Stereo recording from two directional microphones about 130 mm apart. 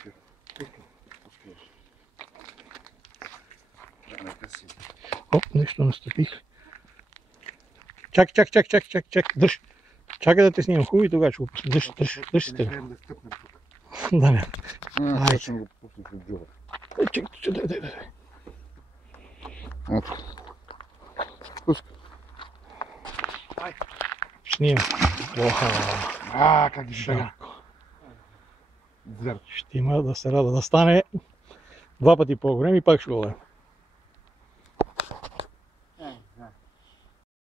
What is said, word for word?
Оп, нещо настъпих. Чакай, чакай, чакай, чакай, чакай, дръж. Чакай да те снимам хубаво и тогава ще го пусна. Дръж, дръж, дръж си тега. Да, не. Ай, ще го пусна в джуба. Чакай, чакай, дай, дай, дай. Ето. Пускай. Ай. Снимам. А, как ги шага. Ще има да се рада да стане два пъти по-голем и пак ще го дадем.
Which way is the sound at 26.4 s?
40° left (ahead or behind).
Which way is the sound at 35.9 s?
30° left (ahead or behind).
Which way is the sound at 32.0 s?
5° right (ahead or behind).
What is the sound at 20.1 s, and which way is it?
Dog, 35° left (ahead or behind).